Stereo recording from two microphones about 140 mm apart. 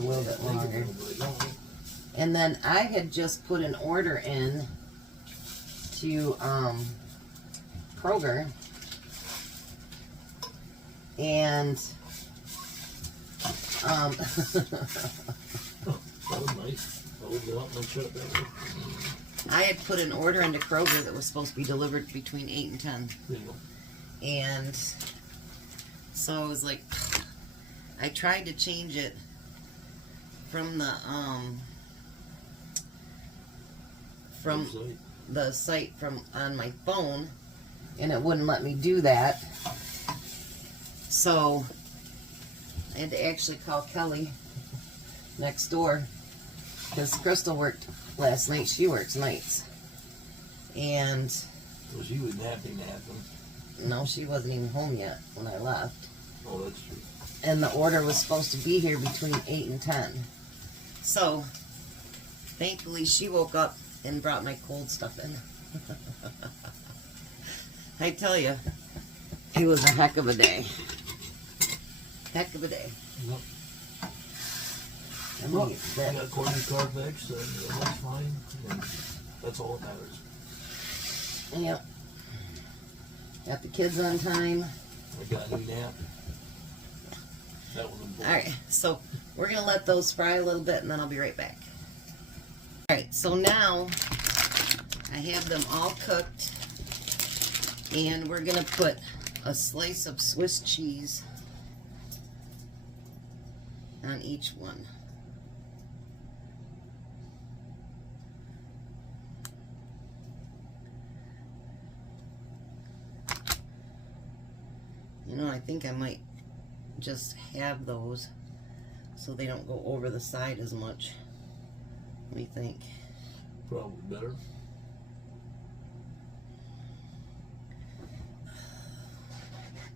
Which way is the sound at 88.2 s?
60° right (ahead or behind).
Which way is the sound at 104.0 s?
65° right (ahead or behind).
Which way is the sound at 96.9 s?
40° right (ahead or behind).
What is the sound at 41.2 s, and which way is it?
Speech, 55° right (ahead or behind).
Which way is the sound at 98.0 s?
70° right (ahead or behind).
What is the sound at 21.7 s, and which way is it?
Speech, 70° right (ahead or behind).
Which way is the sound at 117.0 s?
65° right (ahead or behind).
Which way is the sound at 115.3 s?
60° right (ahead or behind).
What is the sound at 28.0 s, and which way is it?
Speech, 80° right.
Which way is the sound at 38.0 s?
35° right (ahead or behind).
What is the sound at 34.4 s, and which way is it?
Speech, 70° right (ahead or behind).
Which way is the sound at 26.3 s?
85° right.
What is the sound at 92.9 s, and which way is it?
Speech, 55° right (ahead or behind).